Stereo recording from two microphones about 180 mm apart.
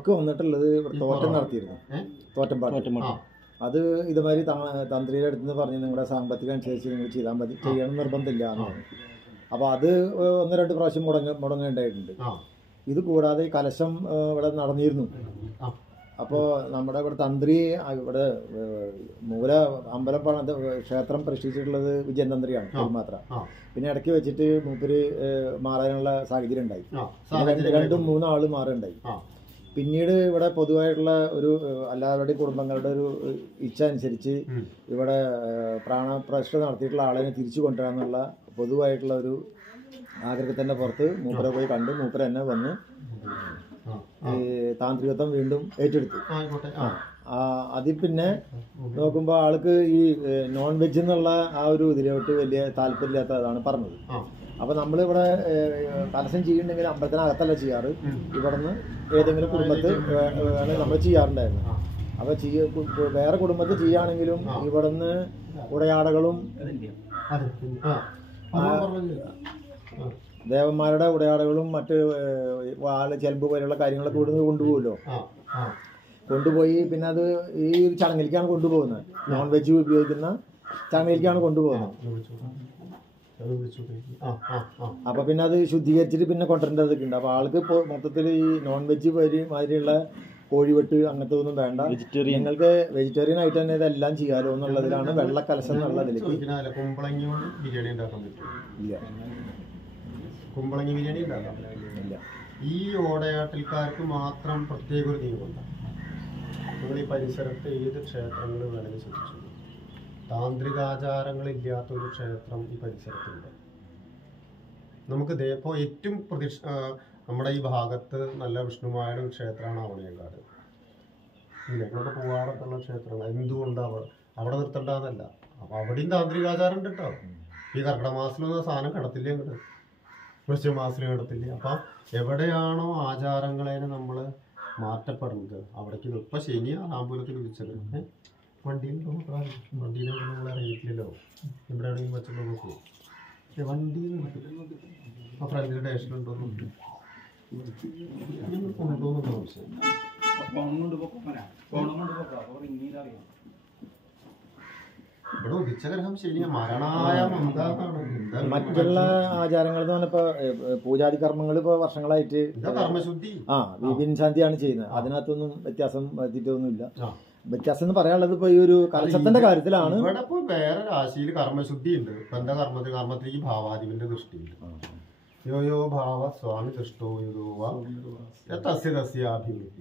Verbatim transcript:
ഒക്കെ വന്നിട്ടുള്ളത് തോറ്റം നടത്തിയിരുന്നു, തോറ്റംപാട്ട്. അത് ഇതുമാതിരി തന്ത്രിയുടെ അടുത്ത് നിന്ന് പറഞ്ഞ് നിങ്ങളുടെ സാമ്പത്തികം അനുസരിച്ച് നിങ്ങൾ ചെയ്താൽ മതി, ചെയ്യണം നിർബന്ധമില്ല എന്ന് പറഞ്ഞു. അപ്പോൾ അത് ഒന്ന് രണ്ട് പ്രാവശ്യം മുടങ്ങ മുടങ്ങേണ്ടായിട്ടുണ്ട്. ഇത് കൂടാതെ കലശം ഇവിടെ നടന്നിരുന്നു. അപ്പോൾ നമ്മുടെ ഇവിടെ തന്ത്രി ഇവിടെ മൂല അമ്പലം പണ ക്ഷേത്രം പ്രതിഷ്ഠിച്ചിട്ടുള്ളത് വിജയൻ തന്ത്രിയാണ് മാത്രം. പിന്നെ ഇടയ്ക്ക് വെച്ചിട്ട് മൂപ്പര് മാറാനുള്ള സാഹചര്യം ഉണ്ടായി, രണ്ടും മൂന്നാള് മാറുണ്ടായി. പിന്നീട് ഇവിടെ പൊതുവായിട്ടുള്ള ഒരു എല്ലാവരുടെയും കുടുംബങ്ങളുടെ ഒരു ഇച്ഛ അനുസരിച്ച് ഇവിടെ പ്രാണപ്രതിഷ്ഠ നടത്തിയിട്ടുള്ള ആളെ തിരിച്ചു കൊണ്ടുവരാന്നുള്ള പൊതുവായിട്ടുള്ള ഒരു ആഗ്രഹത്തിൻ്റെ പുറത്ത് മൂപ്പരെ പോയി കണ്ട് മൂപ്പര തന്നെ വന്ന് ഈ താന്ത്രികത്വം വീണ്ടും ഏറ്റെടുത്തു. അതിൽ പിന്നെ നോക്കുമ്പോൾ ആൾക്ക് ഈ നോൺ വെജ് എന്നുള്ള ആ ഒരു ഇതിലോട്ട് വലിയ താല്പര്യമില്ലാത്തതാണ് പറഞ്ഞത്. അപ്പൊ നമ്മളിവിടെ കലശം ചെയ്യുന്നുണ്ടെങ്കിൽ അമ്പലത്തിനകത്തല്ല ചെയ്യാറ്, ഇവിടെ നിന്ന് ഏതെങ്കിലും കുടുംബത്ത് ആണ് നമ്മൾ ചെയ്യാറുണ്ടായിരുന്നു. അപ്പൊ ചെയ്യ വേറെ കുടുംബത്തിൽ ചെയ്യുകയാണെങ്കിലും ഇവിടെ നിന്ന് ഉടയാടകളും ദേവന്മാരുടെ ഉടയാടകളും മറ്റ് വാള് ചെലമ്പ് പോലെയുള്ള കാര്യങ്ങളൊക്കെ ഇവിടുന്ന് കൊണ്ടുപോകുമല്ലോ. കൊണ്ടുപോയി പിന്നെ അത് ഈ ചടങ്ങിലേക്കാണ് കൊണ്ടുപോകുന്നത്. നോൺ വെജ് ഉപയോഗിക്കുന്ന ചടങ്ങിലേക്കാണ് കൊണ്ടുപോകുന്നത്. അപ്പൊ പിന്നെ അത് ശുദ്ധീകരിച്ചിട്ട് പിന്നെ കൊണ്ടുവരേണ്ടതൊക്കെ ഉണ്ട്. അപ്പൊ ആൾക്ക് ഇപ്പോൾ മൊത്തത്തിൽ ഈ നോൺ വെജ് വരി മാതിരിയുള്ള കോഴിവെട്ട് അങ്ങനത്തെ ഒന്നും വേണ്ട, നിങ്ങൾക്ക് വെജിറ്റേറിയൻ ആയിട്ട് തന്നെ ഇതെല്ലാം ചെയ്യാലോ എന്നുള്ളതിലാണ് വെള്ളക്കലശം എന്നുള്ളതിലേക്ക്. ഇല്ല, കുമ്പളങ്ങി ബിരിയാണി ഉണ്ടാക്കാം. ഇല്ല, ഈ ഓടയാട്ടൽക്കാർക്ക് മാത്രം പ്രത്യേക ഒരു നിയമമുണ്ട്. നിങ്ങൾ ഈ പരിസരത്ത് ഏത് ക്ഷേത്രങ്ങൾ വേണമെങ്കിൽ ശ്രദ്ധിച്ചു, താന്ത്രികാചാരങ്ങളില്ലാത്ത ഒരു ക്ഷേത്രം ഈ പരിസരത്തുണ്ട്. നമുക്ക് ഇപ്പോൾ ഏറ്റവും പ്രതിഷ്ഠ നമ്മുടെ ഈ ഭാഗത്ത് നല്ല വിഷ്ണുമായ ഒരു ക്ഷേത്രമാണ് ആവണേക്കാട്. ഇല്ല, ഇങ്ങോട്ട് പോകാറൊക്കെ ഉള്ള ക്ഷേത്രങ്ങൾ എന്തുകൊണ്ടാണ് അവിടെ നിർത്തേണ്ടതെന്നല്ല. അപ്പോൾ അവിടെയും താന്ത്രികാചാരം ഉണ്ട് കേട്ടോ. ഈ കർക്കിടക മാസത്തിലൊന്നും സാധനം കിടത്തില്ല, അങ്ങോട്ട് വൃശ്ചിക മാസത്തിൽ കിടത്തില്ല. അപ്പം എവിടെയാണോ ആചാരങ്ങളെ നമ്മൾ മാറ്റപ്പെടുന്നത് അവിടേക്ക് ഇപ്പം ശനി ആമ്പൂലത്തിൽ വിളിച്ചത് വണ്ടിയിൽ വണ്ടിയിൽ നമ്മൾ ഇറങ്ങിയിട്ടില്ലല്ലോ. ഇവിടെ എവിടെയെങ്കിലും വെച്ചിട്ട് നോക്കൂ, വണ്ടിയിൽ ആ ഫ്രണ്ടിൽ സ്റ്റേഷനുണ്ടോ നോക്കി കൊണ്ടുപോകുന്ന ആവശ്യം. ഇവിടെ ഉദിച്ച ഗ്രഹം ശരിയാ മരണായ മറ്റുള്ള ആചാരങ്ങൾ എന്ന് പറഞ്ഞപ്പോ പൂജാതി കർമ്മങ്ങൾ ഇപ്പൊ വർഷങ്ങളായിട്ട് കർമ്മശുദ്ധി ആ വിപിൻ ശാന്തിയാണ് ചെയ്യുന്നത്. അതിനകത്തൊന്നും വ്യത്യാസം വരുത്തിയിട്ടൊന്നുമില്ല. വ്യത്യാസം എന്ന് പറയാനുള്ളത് ഇപ്പൊ ഈ ഒരു കലശത്തിന്റെ കാര്യത്തിലാണ്. ഇവിടെ ഇപ്പൊ വേറെ രാശിയിൽ കർമ്മശുദ്ധി ഉണ്ട്. ഇപ്പൊ എന്താ കർമ്മത്തിൽ കർമ്മത്തിലേക്ക് ഭാവാധിപന്റെ ദൃഷ്ടിയുണ്ട്. യോ യോ ഭാവ സ്വാമി ദൃഷ്ടോ യോ തസ്യ തസ്യാഭിവൃദ്ധി.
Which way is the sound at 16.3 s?
20° right (ahead or behind).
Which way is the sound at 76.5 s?
20° right (ahead or behind).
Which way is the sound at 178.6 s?
10° left (ahead or behind).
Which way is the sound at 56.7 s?
15° right (ahead or behind).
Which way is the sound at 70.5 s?
15° right (ahead or behind).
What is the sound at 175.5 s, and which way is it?
Speech, 10° right (ahead or behind).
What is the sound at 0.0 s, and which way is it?
Speech, 20° right (ahead or behind).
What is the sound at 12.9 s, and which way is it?
Speech, 20° right (ahead or behind).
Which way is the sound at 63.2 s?
15° right (ahead or behind).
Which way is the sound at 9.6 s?
20° right (ahead or behind).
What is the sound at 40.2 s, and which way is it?
A man's voice, 20° right (ahead or behind).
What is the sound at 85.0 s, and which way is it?
A man's voice, 15° right (ahead or behind).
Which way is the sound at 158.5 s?
10° right (ahead or behind).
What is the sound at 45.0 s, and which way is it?
Speech, 15° right (ahead or behind).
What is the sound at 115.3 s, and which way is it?
Speech, centre (ahead or behind).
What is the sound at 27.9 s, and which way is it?
Speech, 20° right (ahead or behind).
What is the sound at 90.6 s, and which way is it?
Speech, 15° right (ahead or behind).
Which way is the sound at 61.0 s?
15° right (ahead or behind).